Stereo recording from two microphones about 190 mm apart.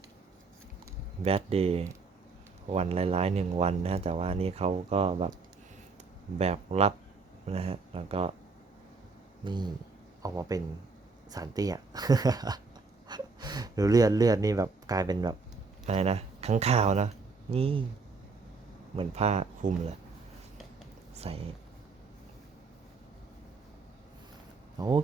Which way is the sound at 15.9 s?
35° right (ahead or behind).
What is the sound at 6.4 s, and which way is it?
Speech, 35° right (ahead or behind).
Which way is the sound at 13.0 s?
20° right (ahead or behind).